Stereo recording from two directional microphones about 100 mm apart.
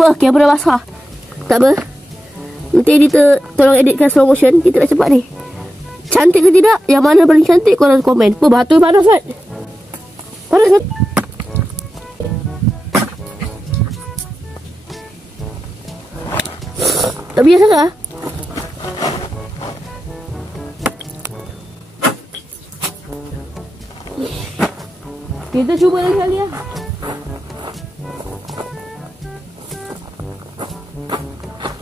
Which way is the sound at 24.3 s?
Centre (ahead or behind).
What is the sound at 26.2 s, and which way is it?
Speech, 30° right (ahead or behind).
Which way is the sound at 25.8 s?
5° right (ahead or behind).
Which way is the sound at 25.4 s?
5° left (ahead or behind).